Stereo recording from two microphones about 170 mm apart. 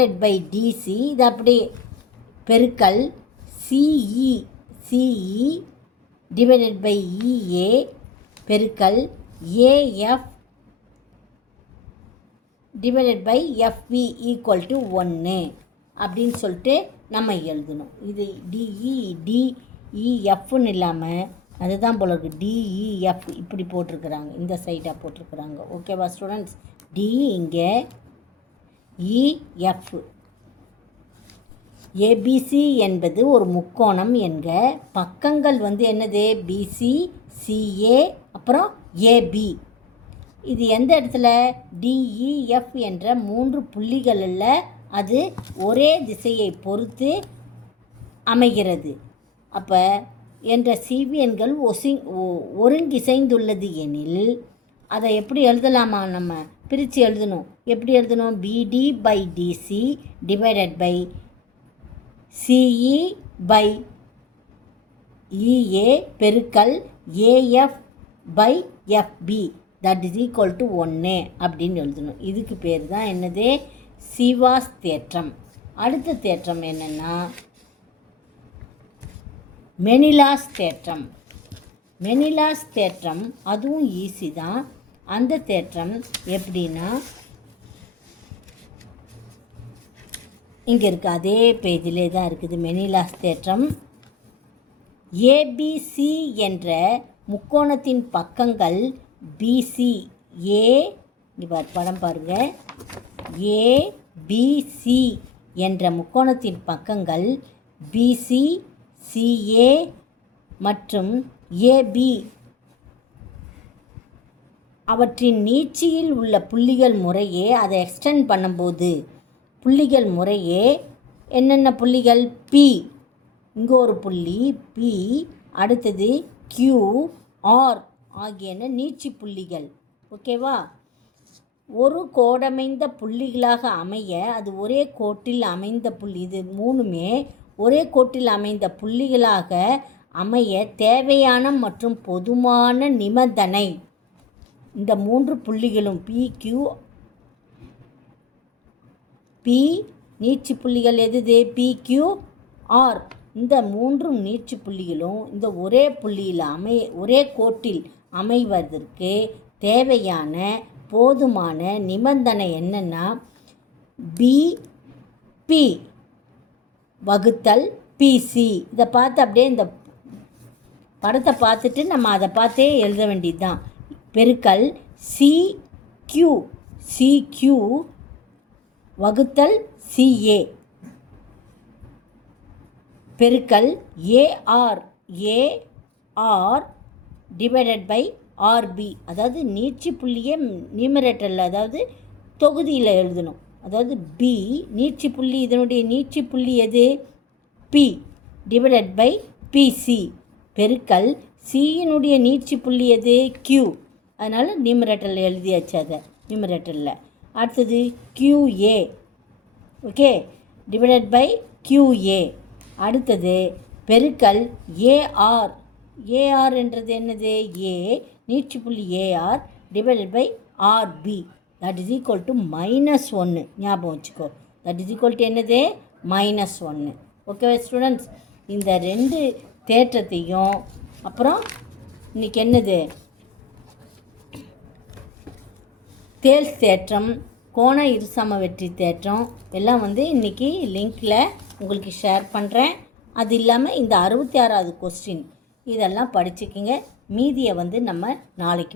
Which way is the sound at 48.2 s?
50° left (ahead or behind).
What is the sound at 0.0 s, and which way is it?
A woman's voice, 55° left (ahead or behind).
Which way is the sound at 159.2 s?
50° left (ahead or behind).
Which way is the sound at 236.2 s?
50° left (ahead or behind).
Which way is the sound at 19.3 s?
50° left (ahead or behind).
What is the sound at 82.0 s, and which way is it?
A woman's voice, 50° left (ahead or behind).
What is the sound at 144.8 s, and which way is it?
A woman's voice, 45° left (ahead or behind).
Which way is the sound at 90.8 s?
55° left (ahead or behind).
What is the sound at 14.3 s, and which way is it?
A woman's voice, 55° left (ahead or behind).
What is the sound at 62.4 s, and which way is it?
A woman's voice, 55° left (ahead or behind).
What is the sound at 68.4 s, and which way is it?
A woman's voice, 50° left (ahead or behind).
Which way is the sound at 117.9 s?
50° left (ahead or behind).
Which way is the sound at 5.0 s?
20° left (ahead or behind).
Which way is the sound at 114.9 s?
50° left (ahead or behind).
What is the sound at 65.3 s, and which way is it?
A woman's voice, 55° left (ahead or behind).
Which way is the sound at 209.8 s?
50° left (ahead or behind).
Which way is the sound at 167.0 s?
50° left (ahead or behind).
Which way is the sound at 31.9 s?
50° left (ahead or behind).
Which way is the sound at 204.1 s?
50° left (ahead or behind).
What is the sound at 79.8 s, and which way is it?
A woman's voice, 45° left (ahead or behind).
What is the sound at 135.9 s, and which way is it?
A woman's voice, 50° left (ahead or behind).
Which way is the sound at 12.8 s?
55° left (ahead or behind).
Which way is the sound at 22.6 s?
45° left (ahead or behind).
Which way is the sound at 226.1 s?
50° left (ahead or behind).